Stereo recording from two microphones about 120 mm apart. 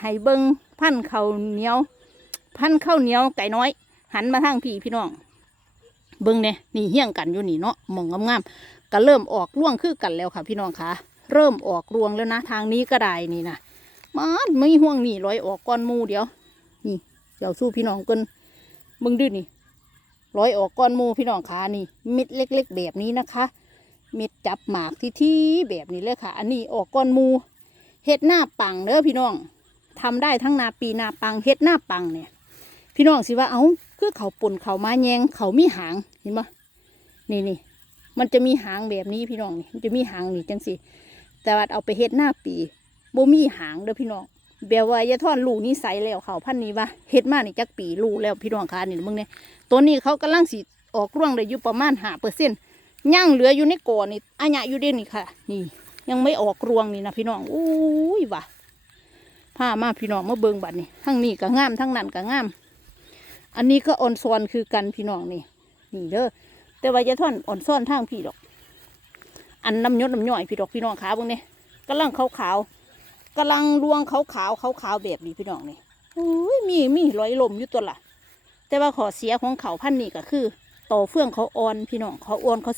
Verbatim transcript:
ให้เบิ้งพันข้าวเหนียวพันข้าวเหนียวไก่น้อยหันมาทางพี่พี่น้องเบิ้งเนี่ยนี่เฮี้ยงกันอยู่นี่เนาะมองงามๆก็เริ่มออกร่วงคือกันแล้วค่ะพี่น้องค่ะเริ่มออกรวงแล้วนะทางนี้ก็ได้นี่นะมันไม่ห่วงนี่ร้อยออกก้อนมูเดี๋ยวนี่เดี๋ยวสู้พี่น้องกันมึงดื้อนี่ร้อยออกก้อนมูพี่น้องขานี่เม็ดเล็กๆแบบนี้นะคะเม็ดจับหมากที่ที่แบบนี้เลยค่ะอันนี้ออกก้อนมูเห็ดหน้าปังเด้อพี่น้องทำได้ทั้งนาปีนาปังเห็ดหน้าปังเนี่ยพี่น้องสิว่าเอ้าคือเขาป่นเขามาแยงเขามีหางเห็นปะนี่นี่มันจะมีหางแบบนี้พี่น้องนี่มันจะมีหางนี่จังสิแต่ว่าเอาไปเห็ดหน้าปีโบมีหางเด้อพี่น้องเบียวว่ายาท่อนลูกนี่ใสแล้วเขาพันนี้ว่าเห็ดมานี่จักปีลูกแล้วพี่น้องค่ะนี่มึงเนี่ยตัวนี้เขากำลังสีออกร่วงเลยอยู่ประมาณห้าเปอร์เซ็นต์ย่างเหลืออยู่ในก่อนี่อันยะอยู่เด่นนี่ค่ะนี่ยังไม่ออกรวงนี่นะพี่น้องอุ้ยว่ะผ้ามาพี่น้องมาเบิ่งบัดนี่ทั้งนี้ก็งามทั้งนั้นก็งามอันนี้ก็อ่อนซ้อนคือกันพี่น้องนี่นี่เด้อแต่ว่ายาท่อนอ่อนซ้อนทางพี่ดอกอันน้ำยศน้ำย่อยพี่ดอกพี่น้องขาพวกนี้กำลังขาวขาวกำลังรวงขาวขาวขาวขาวแบบนี้พี่น้องนี่อุ้ยมีมีร้อยลมอยู่ตัวละแต่ว่าขอเสียของเขาพันนี่ก็คือต่อเฟื่องเขาอ่อนพี่น้องเขาอ่อนเขา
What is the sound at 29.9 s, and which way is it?
Speech, 15° left (ahead or behind).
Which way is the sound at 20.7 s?
30° left (ahead or behind).